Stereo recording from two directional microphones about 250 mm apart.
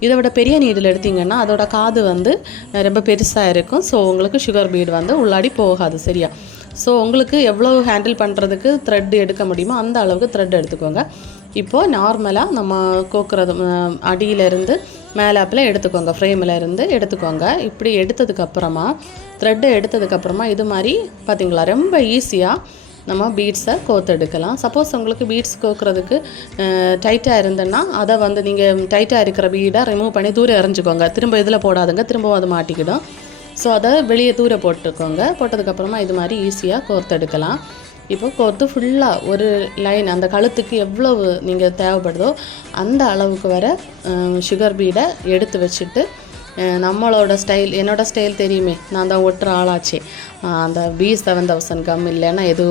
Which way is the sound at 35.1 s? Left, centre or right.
Left.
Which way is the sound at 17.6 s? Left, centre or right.
Left.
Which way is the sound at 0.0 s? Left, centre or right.
Left.